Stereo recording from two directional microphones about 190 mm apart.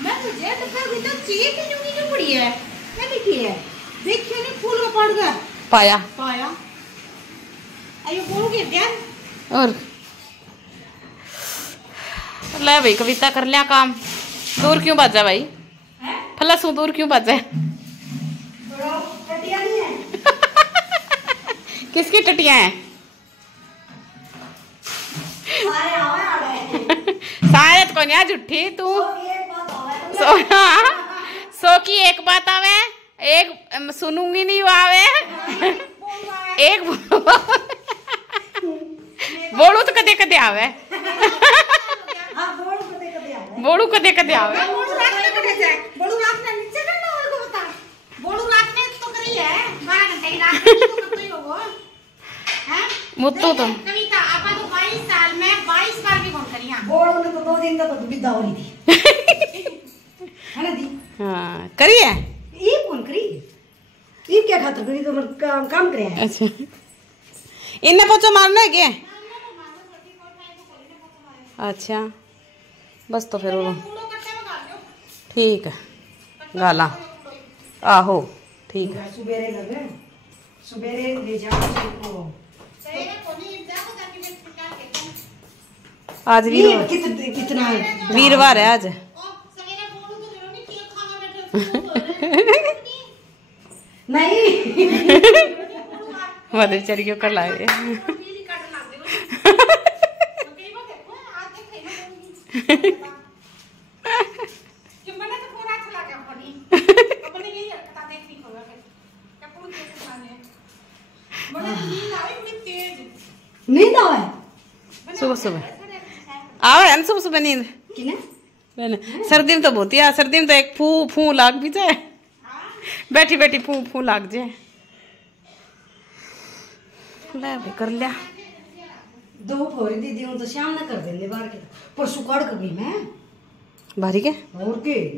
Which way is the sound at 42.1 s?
15° right (ahead or behind).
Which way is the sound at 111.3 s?
5° right (ahead or behind).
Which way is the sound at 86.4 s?
15° right (ahead or behind).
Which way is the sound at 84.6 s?
Centre (ahead or behind).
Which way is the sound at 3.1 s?
15° right (ahead or behind).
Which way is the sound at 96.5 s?
5° right (ahead or behind).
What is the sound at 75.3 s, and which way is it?
A woman's voice, 15° right (ahead or behind).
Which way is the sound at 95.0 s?
5° right (ahead or behind).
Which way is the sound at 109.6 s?
5° right (ahead or behind).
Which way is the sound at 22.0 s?
15° right (ahead or behind).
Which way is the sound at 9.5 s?
20° right (ahead or behind).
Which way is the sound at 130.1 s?
Centre (ahead or behind).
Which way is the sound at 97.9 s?
10° right (ahead or behind).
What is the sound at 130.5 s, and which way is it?
A woman's voice, 15° right (ahead or behind).